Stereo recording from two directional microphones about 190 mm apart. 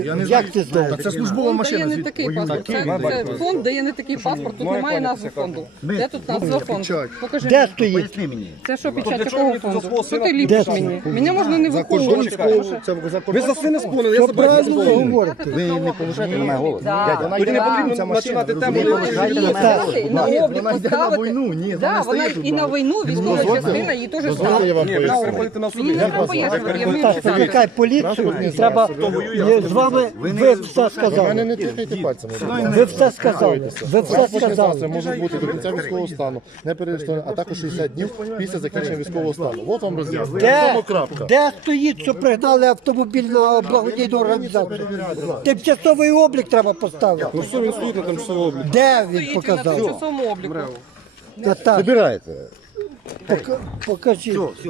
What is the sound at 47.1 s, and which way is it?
A man's voice, 25° right (ahead or behind).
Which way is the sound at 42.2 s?
50° right (ahead or behind).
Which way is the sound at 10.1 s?
55° right (ahead or behind).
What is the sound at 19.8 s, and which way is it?
Speech, 20° right (ahead or behind).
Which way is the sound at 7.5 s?
45° right (ahead or behind).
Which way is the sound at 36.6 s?
20° right (ahead or behind).